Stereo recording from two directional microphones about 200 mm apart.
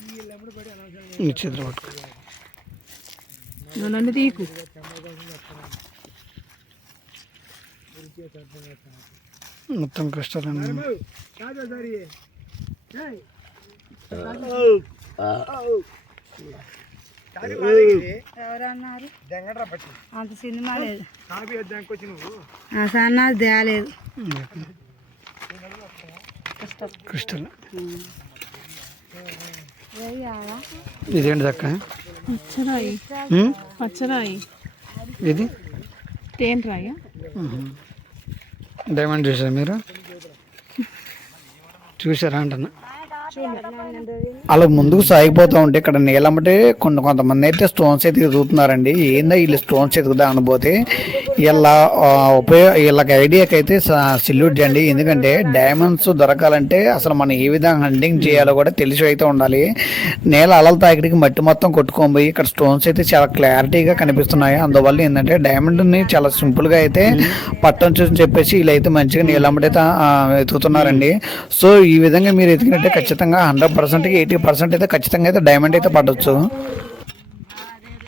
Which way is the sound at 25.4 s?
10° left (ahead or behind).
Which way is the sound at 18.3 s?
40° left (ahead or behind).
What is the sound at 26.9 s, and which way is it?
Speech, centre (ahead or behind).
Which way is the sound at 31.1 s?
5° left (ahead or behind).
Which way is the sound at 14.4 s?
25° left (ahead or behind).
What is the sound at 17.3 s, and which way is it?
Speech, 55° left (ahead or behind).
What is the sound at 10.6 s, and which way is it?
Speech, 55° left (ahead or behind).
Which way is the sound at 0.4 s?
45° left (ahead or behind).